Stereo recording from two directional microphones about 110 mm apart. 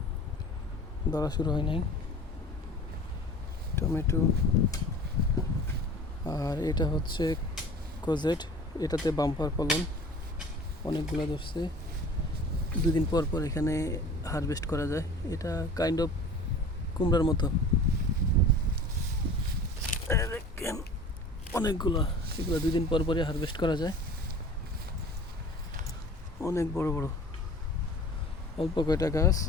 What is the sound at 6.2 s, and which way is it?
Speech, 35° left (ahead or behind).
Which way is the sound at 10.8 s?
45° left (ahead or behind).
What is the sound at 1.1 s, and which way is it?
Speech, 40° left (ahead or behind).